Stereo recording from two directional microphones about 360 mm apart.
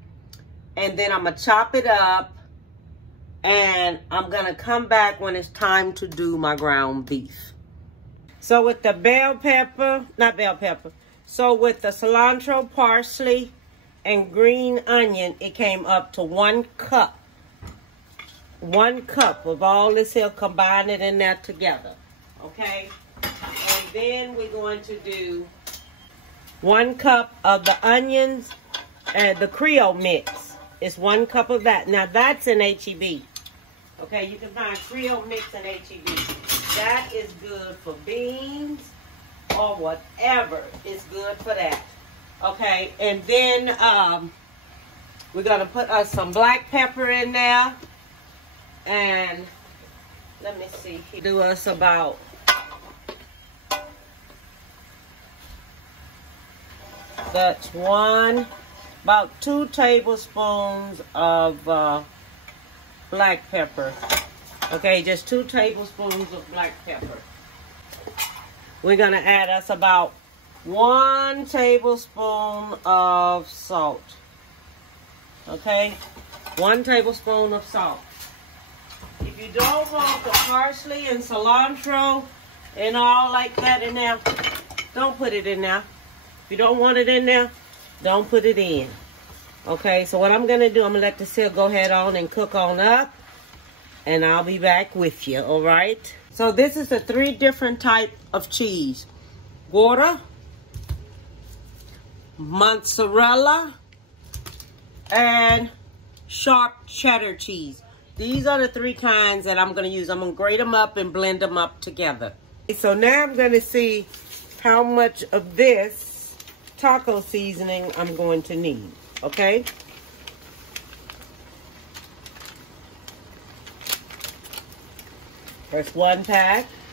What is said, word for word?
and then I'm going to chop it up, and I'm going to come back when it's time to do my ground beef. So with the bell pepper, not bell pepper, so with the cilantro, parsley, and green onion, it came up to one cup. One cup of all this here, combine it in there together, okay? And then we're going to do one cup of the onions and the Creole mix. It's one cup of that. Now that's in H E B. Okay, you can find Creole mix in H E B. That is good for beans or whatever is good for that. Okay, and then um, we're going to put uh, some black pepper in there. And let me see, do us about that's one, about two tablespoons of uh, black pepper. Okay, just two tablespoons of black pepper. We're gonna add us about one tablespoon of salt. Okay, one tablespoon of salt. If you don't want the parsley and cilantro and all like that in there, don't put it in there. If you don't want it in there, don't put it in. Okay, so what I'm going to do, I'm going to let this here go ahead on and cook on up. And I'll be back with you, all right? So this is the three different type of cheese. Gouda, mozzarella, and sharp cheddar cheese. These are the three kinds that I'm going to use. I'm going to grate them up and blend them up together. So now I'm going to see how much of this taco seasoning I'm going to need, okay? First one pack.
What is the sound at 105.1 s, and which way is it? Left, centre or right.
Speech, centre.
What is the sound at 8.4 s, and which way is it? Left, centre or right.
Speech, centre.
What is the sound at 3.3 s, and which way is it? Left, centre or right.
Speech, centre.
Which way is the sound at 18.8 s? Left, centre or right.
Centre.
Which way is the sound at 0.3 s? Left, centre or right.
Centre.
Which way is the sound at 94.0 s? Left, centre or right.
Centre.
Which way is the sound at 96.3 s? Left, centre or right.
Centre.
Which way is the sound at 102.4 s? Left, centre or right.
Centre.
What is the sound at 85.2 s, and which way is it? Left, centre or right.
Speech, centre.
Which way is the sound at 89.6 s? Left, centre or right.
Centre.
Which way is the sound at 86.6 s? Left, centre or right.
Right.